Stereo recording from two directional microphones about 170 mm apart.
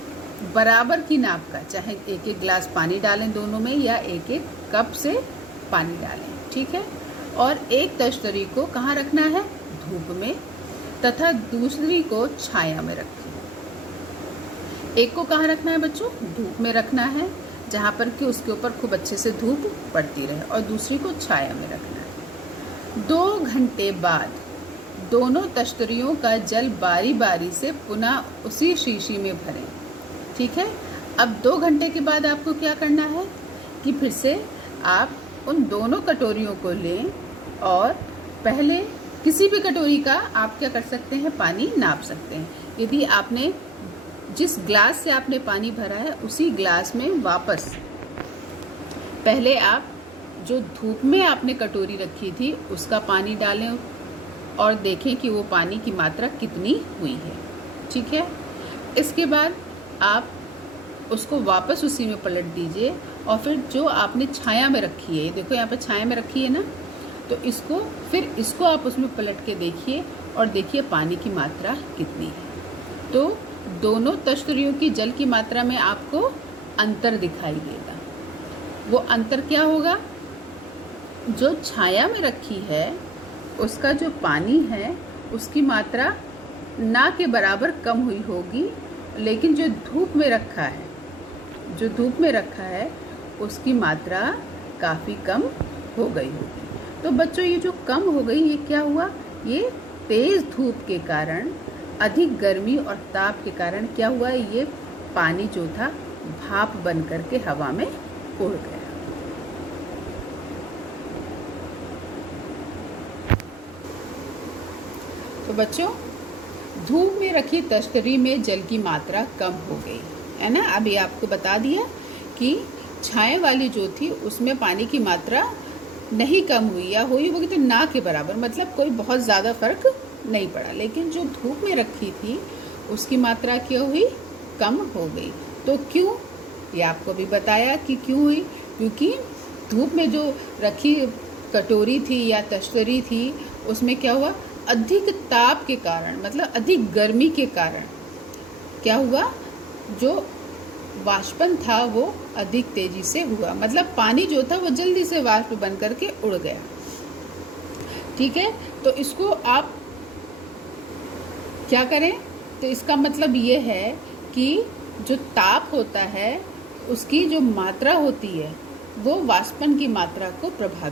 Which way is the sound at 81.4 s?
30° right (ahead or behind).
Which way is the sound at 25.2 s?
25° right (ahead or behind).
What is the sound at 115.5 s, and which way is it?
Speech, 40° right (ahead or behind).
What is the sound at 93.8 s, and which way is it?
A woman's voice, 10° right (ahead or behind).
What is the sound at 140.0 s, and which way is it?
A woman's voice, 40° right (ahead or behind).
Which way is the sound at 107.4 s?
5° right (ahead or behind).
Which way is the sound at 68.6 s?
35° right (ahead or behind).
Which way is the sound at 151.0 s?
40° right (ahead or behind).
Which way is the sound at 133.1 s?
40° right (ahead or behind).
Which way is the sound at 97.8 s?
10° right (ahead or behind).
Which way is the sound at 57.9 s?
35° right (ahead or behind).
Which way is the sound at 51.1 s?
35° right (ahead or behind).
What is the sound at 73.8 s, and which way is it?
Speech, 35° right (ahead or behind).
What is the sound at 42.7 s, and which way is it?
A woman's voice, 30° right (ahead or behind).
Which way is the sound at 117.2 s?
40° right (ahead or behind).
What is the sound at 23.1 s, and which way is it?
Speech, 25° right (ahead or behind).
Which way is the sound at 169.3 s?
35° right (ahead or behind).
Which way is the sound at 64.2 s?
35° right (ahead or behind).